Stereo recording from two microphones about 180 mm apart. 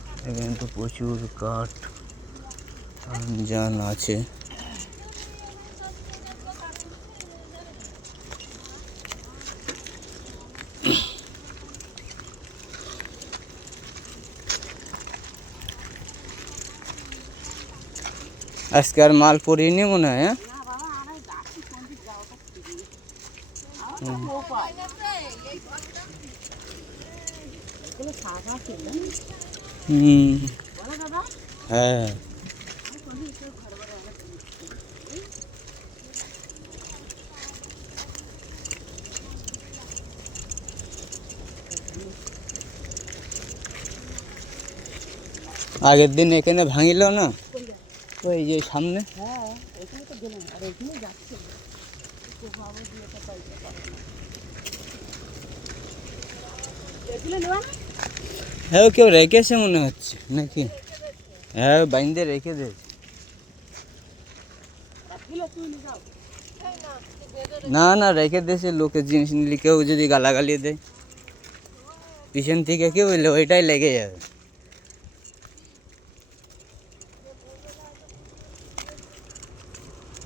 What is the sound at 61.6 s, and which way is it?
Speech, 40° left (ahead or behind).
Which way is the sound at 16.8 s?
60° right (ahead or behind).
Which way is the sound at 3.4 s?
15° left (ahead or behind).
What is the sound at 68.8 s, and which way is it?
A man's voice, 10° left (ahead or behind).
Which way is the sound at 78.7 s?
65° right (ahead or behind).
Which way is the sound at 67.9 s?
30° left (ahead or behind).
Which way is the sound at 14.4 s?
65° right (ahead or behind).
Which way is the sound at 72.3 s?
15° left (ahead or behind).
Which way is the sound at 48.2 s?
35° left (ahead or behind).